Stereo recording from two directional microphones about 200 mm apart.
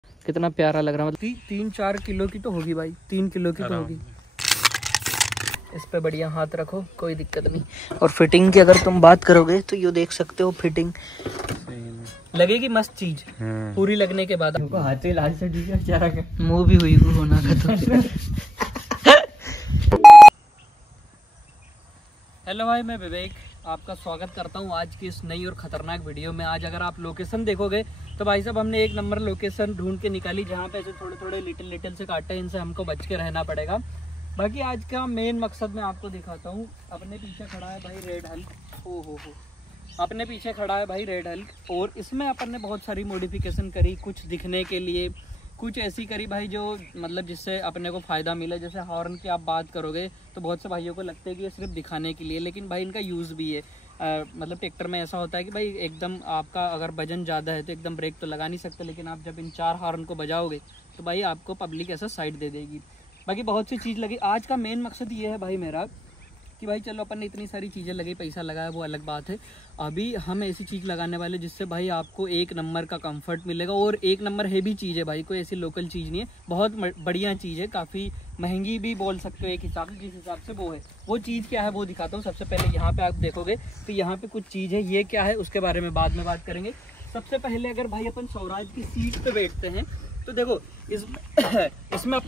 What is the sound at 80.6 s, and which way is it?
Speech, 30° left (ahead or behind).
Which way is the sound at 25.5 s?
25° left (ahead or behind).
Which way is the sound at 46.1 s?
35° left (ahead or behind).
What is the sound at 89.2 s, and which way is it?
Speech, 35° left (ahead or behind).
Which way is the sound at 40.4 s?
25° left (ahead or behind).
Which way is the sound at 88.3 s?
20° left (ahead or behind).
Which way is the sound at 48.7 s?
20° left (ahead or behind).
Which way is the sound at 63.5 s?
35° left (ahead or behind).